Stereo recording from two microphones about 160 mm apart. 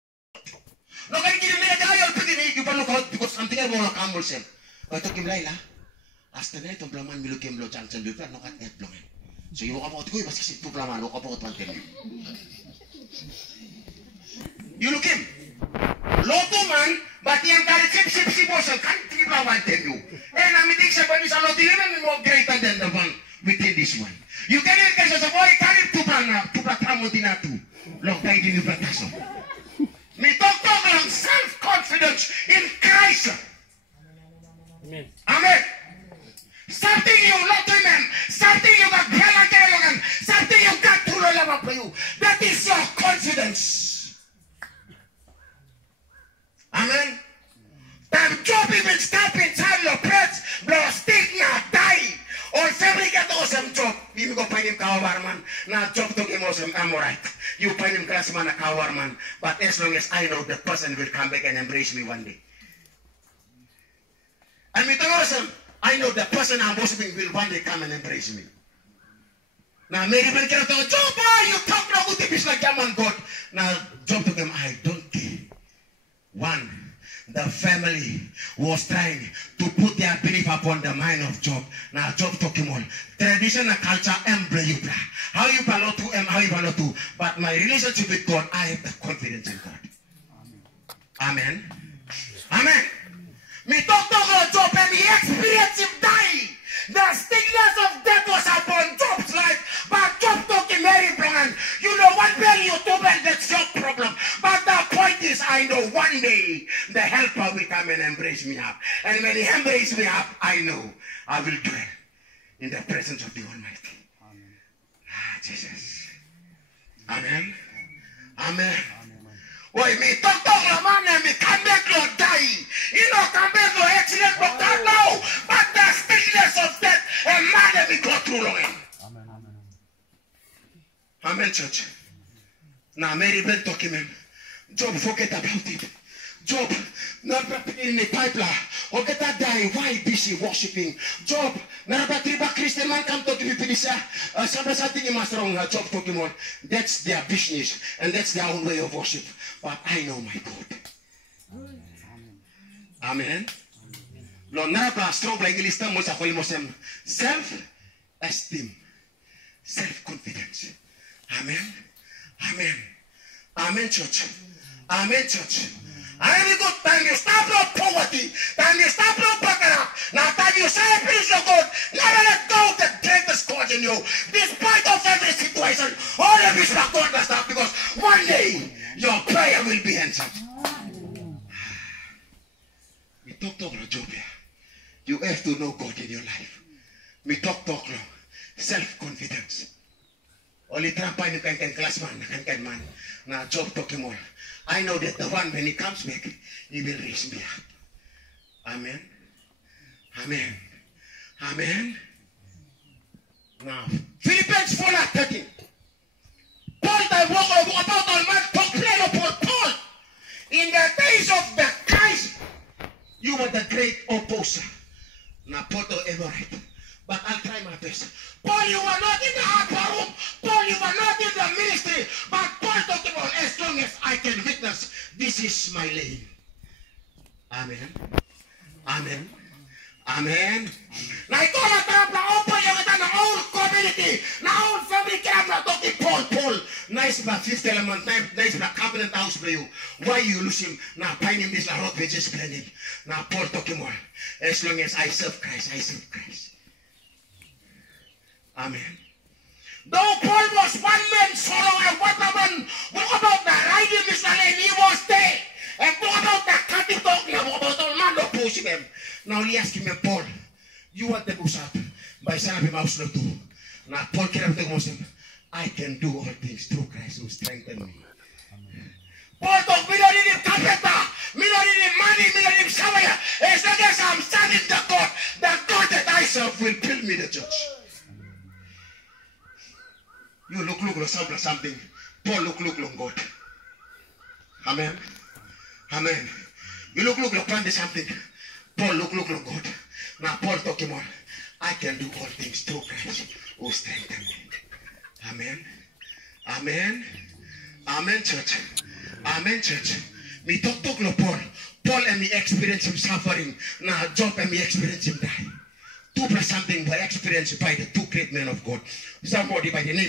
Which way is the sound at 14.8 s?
Centre (ahead or behind).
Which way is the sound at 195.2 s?
Centre (ahead or behind).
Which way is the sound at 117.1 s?
10° right (ahead or behind).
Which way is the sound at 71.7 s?
15° right (ahead or behind).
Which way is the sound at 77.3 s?
15° right (ahead or behind).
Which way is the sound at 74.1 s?
10° right (ahead or behind).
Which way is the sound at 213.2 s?
15° right (ahead or behind).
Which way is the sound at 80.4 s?
5° right (ahead or behind).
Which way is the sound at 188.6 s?
5° left (ahead or behind).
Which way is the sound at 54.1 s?
5° right (ahead or behind).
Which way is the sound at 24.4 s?
15° right (ahead or behind).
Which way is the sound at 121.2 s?
Centre (ahead or behind).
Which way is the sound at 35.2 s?
15° right (ahead or behind).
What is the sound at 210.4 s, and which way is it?
Speech, centre (ahead or behind).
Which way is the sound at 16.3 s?
10° right (ahead or behind).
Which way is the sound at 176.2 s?
15° right (ahead or behind).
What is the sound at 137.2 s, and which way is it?
A man's voice, centre (ahead or behind).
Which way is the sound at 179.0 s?
5° right (ahead or behind).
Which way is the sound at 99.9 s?
10° right (ahead or behind).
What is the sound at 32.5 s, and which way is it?
Music, 15° right (ahead or behind).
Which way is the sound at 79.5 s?
10° right (ahead or behind).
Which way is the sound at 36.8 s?
15° right (ahead or behind).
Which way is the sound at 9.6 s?
15° right (ahead or behind).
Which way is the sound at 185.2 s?
Centre (ahead or behind).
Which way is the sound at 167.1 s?
10° right (ahead or behind).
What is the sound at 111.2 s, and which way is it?
A man's voice, 10° right (ahead or behind).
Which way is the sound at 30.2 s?
15° right (ahead or behind).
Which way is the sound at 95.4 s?
10° right (ahead or behind).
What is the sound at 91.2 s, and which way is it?
Speech, 10° right (ahead or behind).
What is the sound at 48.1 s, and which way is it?
Music, 5° right (ahead or behind).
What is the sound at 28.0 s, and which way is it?
Speech, 10° right (ahead or behind).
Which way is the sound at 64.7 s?
10° right (ahead or behind).